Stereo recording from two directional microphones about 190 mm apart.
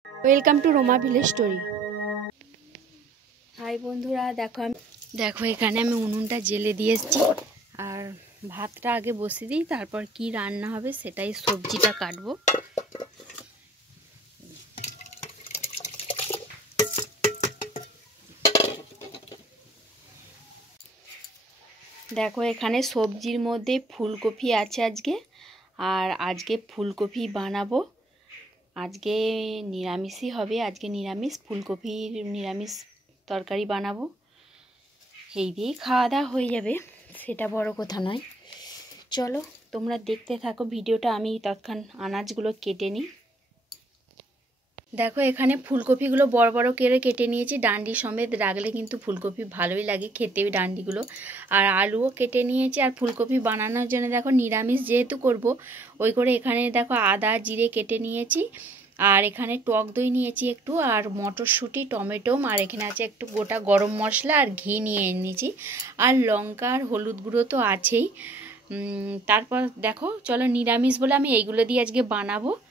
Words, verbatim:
Welcome to Ruma village story. High বন্ধুরা, দেখো দেখো এখানে আমি উনুনটা জেলে দিয়ে এসেছি আর ভাতটা আগে বসিয়ে দিই, তারপর কি রান্না হবে সেটাই সবজিটা কাটবো। দেখো এখানে সবজির মধ্যে ফুলকপি আছে আজকে, আর আজকে ফুলকপি বানাবো। আজকে নিরামিষই হবে, আজকে নিরামিষ ফুলকপির নিরামিষ তরকারি বানাবো। এই দিয়েই খাওয়া দাওয়া হয়ে যাবে, সেটা বড় কথা নয়। চলো তোমরা দেখতে থাকো ভিডিওটা, আমি তৎক্ষণ আনাজগুলো কেটে নিই। দেখো এখানে ফুলকপিগুলো বড় বড় করে কেটে নিয়েছি, ডান্ডি সমেত রাখলে কিন্তু ফুলকপি ভালোই লাগে খেতে ওই ডান্ডিগুলো। আর আলুও কেটে নিয়েছি। আর ফুলকপি বানানোর জন্য দেখো নিরামিষ যেহেতু করব, ওই করে এখানে দেখো আদা জিরে কেটে নিয়েছি, আর এখানে টক দই নিয়েছি একটু, আর মটরশুঁটি টমেটো, আর এখানে আছে একটু গোটা গরম মশলা আর ঘি নিয়ে নিয়েছি, আর লঙ্কা আর হলুদ গুঁড়ো তো আছেই। তারপর দেখো চলো নিরামিষ বলে আমি এইগুলো দিয়ে আজকে বানাবো।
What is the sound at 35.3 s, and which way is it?
Speech, 5° right (ahead or behind).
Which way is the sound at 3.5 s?
Centre (ahead or behind).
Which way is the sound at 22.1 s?
5° left (ahead or behind).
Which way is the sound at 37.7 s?
20° left (ahead or behind).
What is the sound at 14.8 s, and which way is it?
Water, 35° left (ahead or behind).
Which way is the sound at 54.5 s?
10° right (ahead or behind).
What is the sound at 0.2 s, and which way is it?
Speech, 45° right (ahead or behind).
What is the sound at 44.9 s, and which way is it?
Speech, 10° right (ahead or behind).